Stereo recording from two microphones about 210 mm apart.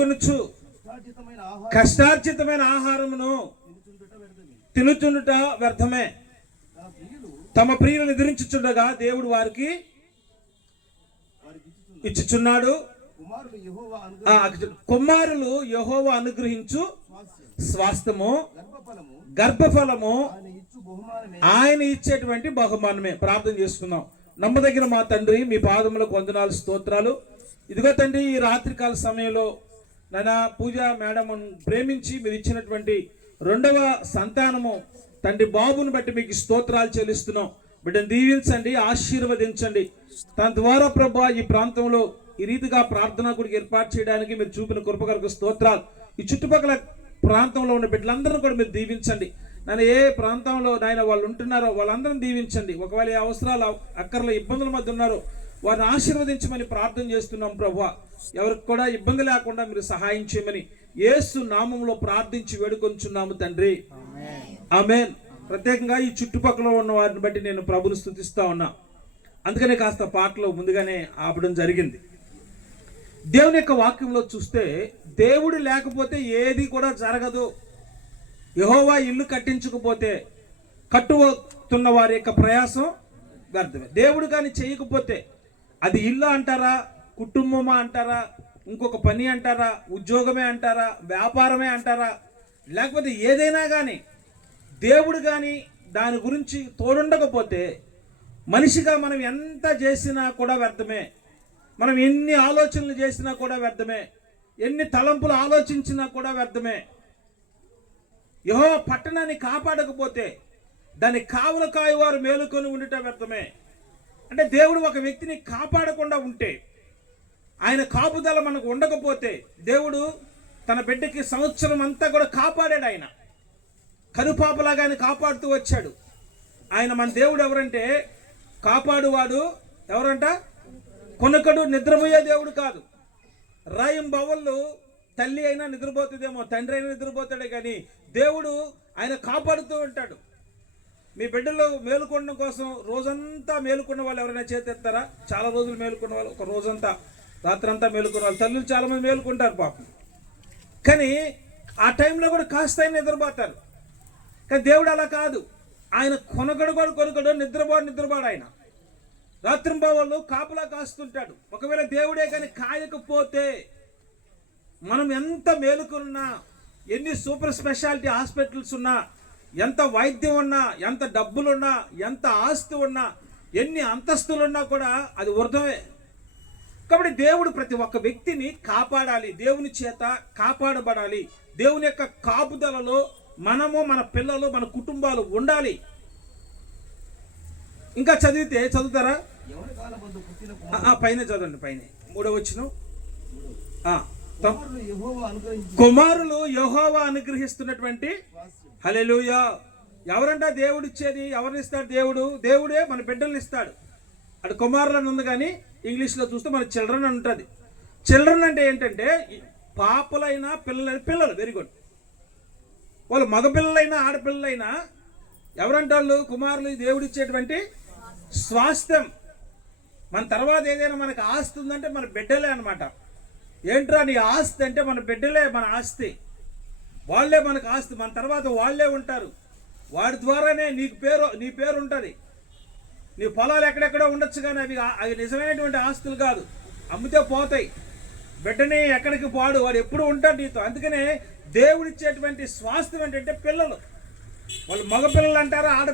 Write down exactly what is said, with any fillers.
కష్టార్జితమైన ఆహారమును తినుచుండుట వ్యర్థమే. తమ ప్రియులను ఎదిరించుచుండగా దేవుడు వారికి ఇచ్చుచున్నాడు. కుమారులు యెహోవా అనుగ్రహించు స్వాస్థ్యము గర్భఫలము ఆయన ఇచ్చేటువంటి బహుమానమే. ప్రార్థన చేసుకుందాం. నమ్మదగిన మా తండ్రి, మీ పాదములకు వందనాలు, స్తోత్రాలు. ఇదిగో తండ్రి, ఈ రాత్రికాల సమయంలో నాన్న పూజ మేడం ప్రేమించి మీరు ఇచ్చినటువంటి రెండవ సంతానము తండ్రి బాబుని బట్టి మీకు స్తోత్రాలు చెల్లిస్తున్నాం. బిడ్డను దీవించండి, ఆశీర్వదించండి. దాని ద్వారా ప్రభా ఈ ప్రాంతంలో ఈ రీతిగా ప్రార్థనా గుడికి ఏర్పాటు చేయడానికి మీరు చూపిన కృప కొరకు స్తోత్రాలు. ఈ చుట్టుపక్కల ప్రాంతంలో ఉన్న బిడ్డలందరూ కూడా మీరు దీవించండి. నాయన ఏ ప్రాంతంలో నాయన వాళ్ళు ఉంటున్నారో వాళ్ళందరం దీవించండి. ఒకవేళ ఏ అవసరాలు అక్కర్లో ఇబ్బందుల మధ్య ఉన్నారో వారిని ఆశీర్వదించమని ప్రార్థన చేస్తున్నాం ప్రభువా. ఎవరికి కూడా ఇబ్బంది లేకుండా మీరు సహాయం చేయమని యేసు నామములో ప్రార్థించి వేడుకొంచున్నాము తండ్రి, ఆమేన్. ప్రత్యేకంగా ఈ చుట్టుపక్కల ఉన్న వారిని బట్టి నేను ప్రభుని స్తుతిస్తా ఉన్నా. అందుకనే కాస్త పాటలో ముందుగానే ఆపడం జరిగింది. దేవుని యొక్క వాక్యంలో చూస్తే దేవుడు లేకపోతే ఏది కూడా జరగదు. యెహోవా ఇల్లు కట్టించకపోతే కట్టుతున్న వారి యొక్క ప్రయాసం వ్యర్థమే. దేవుడు కానీ చేయకపోతే అది ఇల్లు అంటారా, కుటుంబమా అంటారా, ఇంకొక పని అంటారా, ఉద్యోగమే అంటారా, వ్యాపారమే అంటారా, లేకపోతే ఏదైనా కానీ దేవుడు కానీ దాని గురించి తోడుండకపోతే మనిషిగా మనం ఎంత చేసినా కూడా వ్యర్థమే. మనం ఎన్ని ఆలోచనలు చేసినా కూడా వ్యర్థమే. ఎన్ని తలంపులు ఆలోచించినా కూడా వ్యర్థమే. యెహోవా పట్టణాన్ని కాపాడకపోతే దాన్ని కావల కాయవారు మేలుకొని ఉండట వ్యర్థమే. అంటే దేవుడు ఒక వ్యక్తిని కాపాడకుండా ఉంటే, ఆయన కాపుదల మనకు ఉండకపోతే, దేవుడు తన బిడ్డకి సంవత్సరం అంతా కూడా కాపాడాడు. ఆయన కనుపాపలాగా ఆయన కాపాడుతూ వచ్చాడు. ఆయన మన దేవుడు ఎవరంటే కాపాడువాడు. ఎవరంట? కొనకడు, నిద్రపోయే దేవుడు కాదు. రాయం బవళ్ళు తల్లి అయినా నిద్రపోతుందేమో, తండ్రి అయినా నిద్రపోతాడే, కానీ దేవుడు ఆయన కాపాడుతూ ఉంటాడు. మీ బిడ్డలు మేలుకొనడం కోసం రోజంతా మేలుకున్న వాళ్ళు ఎవరైనా చేతెత్తారా? చాలా రోజులు మేలుకున్న వాళ్ళు, ఒక రోజంతా రాత్రంతా మేలుకున్న వాళ్ళు, తల్లులు చాలామంది మేలుకుంటారు పాపం. కానీ ఆ టైంలో కూడా కాస్త అయినా నిద్రపోతారు. కానీ దేవుడు అలా కాదు. ఆయన కొనగడు కూడా కొనుకడు, నిద్రపోడు నిద్రపోడు. ఆయన రాత్రింబావాళ్ళు కాపులా కాస్తుంటాడు. ఒకవేళ దేవుడే కానీ కాయకపోతే మనం ఎంత మేలుకున్నా, ఎన్ని సూపర్ స్పెషాలిటీ హాస్పిటల్స్ ఉన్నా, ఎంత వైద్యం ఉన్నా, ఎంత డబ్బులున్నా, ఎంత ఆస్తి ఉన్నా, ఎన్ని అంతస్తులున్నా కూడా అది వృధమే. కాబట్టి దేవుడు ప్రతి ఒక్క వ్యక్తిని కాపాడాలి, దేవుని చేత కాపాడబడాలి. దేవుని యొక్క కాపుదలలో మనము, మన పిల్లలు, మన కుటుంబాలు ఉండాలి. ఇంకా చదివితే చదువుతారా? పైన చదవండి, పైన మూడో వచనం. కుమారులు యెహోవా అనుగ్రహిస్తున్నటువంటి, హల్లెలూయా. ఎవరంటే దేవుడు ఇచ్చేది? ఎవరిని ఇస్తాడు? దేవుడు. దేవుడే మన బిడ్డల్ని ఇస్తాడు. అటు కుమారులు అని ఉంది, కానీ ఇంగ్లీష్లో చూస్తే మన చిల్డ్రన్ అని ఉంటుంది. చిల్డ్రన్ అంటే ఏంటంటే పాపలైనా పిల్లలైనా పిల్లలు. Very good. వాళ్ళు మగపిల్లలైనా ఆడపిల్లలైనా ఎవరంటే వాళ్ళు కుమారులు దేవుడు ఇచ్చేటువంటి స్వాస్థ్యం. మన తర్వాత ఏదైనా మనకు ఆస్తి ఉందంటే మన బిడ్డలే అనమాట. ఏంట్రా నీ ఆస్తి అంటే మన బిడ్డలే మన ఆస్తి. వాళ్ళే మనకు ఆస్తి. మన తర్వాత వాళ్ళే ఉంటారు. వాడి ద్వారానే నీకు పేరు, నీ పేరు ఉంటుంది. నీ పొలాలు ఎక్కడెక్కడో ఉండొచ్చు, కానీ అవి అవి నిజమైనటువంటి ఆస్తులు కాదు. అమ్మితే పోతాయి. బిడ్డని ఎక్కడికి పోడు, వాడు ఎప్పుడు ఉంటాడు నీతో. అందుకనే దేవుడిచ్చేటువంటి స్వాస్థ్యం ఏంటంటే పిల్లలు. వాళ్ళు మగపిల్లలు అంటారా, ఆడ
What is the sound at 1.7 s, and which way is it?
A man's voice, 50° left (ahead or behind).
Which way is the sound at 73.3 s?
50° left (ahead or behind).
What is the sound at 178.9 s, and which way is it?
Speech, 50° left (ahead or behind).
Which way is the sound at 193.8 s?
50° left (ahead or behind).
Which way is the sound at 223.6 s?
50° left (ahead or behind).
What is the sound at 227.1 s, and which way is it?
A man's voice, 50° left (ahead or behind).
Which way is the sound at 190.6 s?
50° left (ahead or behind).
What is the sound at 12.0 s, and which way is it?
A man's voice, 50° left (ahead or behind).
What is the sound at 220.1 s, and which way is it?
Speech, 50° left (ahead or behind).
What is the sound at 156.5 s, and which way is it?
Speech, 50° left (ahead or behind).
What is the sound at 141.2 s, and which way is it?
A man's voice, 50° left (ahead or behind).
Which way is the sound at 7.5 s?
50° left (ahead or behind).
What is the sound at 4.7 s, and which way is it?
A man's voice, 50° left (ahead or behind).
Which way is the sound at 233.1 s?
50° left (ahead or behind).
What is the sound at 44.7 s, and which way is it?
Speech, 50° left (ahead or behind).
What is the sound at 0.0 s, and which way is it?
A man's voice, 50° left (ahead or behind).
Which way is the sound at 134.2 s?
50° left (ahead or behind).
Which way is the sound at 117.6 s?
50° left (ahead or behind).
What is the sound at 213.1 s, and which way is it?
Speech, 50° left (ahead or behind).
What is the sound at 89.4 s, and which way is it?
A man's voice, 50° left (ahead or behind).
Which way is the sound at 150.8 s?
50° left (ahead or behind).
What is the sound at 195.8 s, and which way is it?
Speech, 50° left (ahead or behind).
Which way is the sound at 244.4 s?
65° left (ahead or behind).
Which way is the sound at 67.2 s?
50° left (ahead or behind).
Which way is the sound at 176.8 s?
50° left (ahead or behind).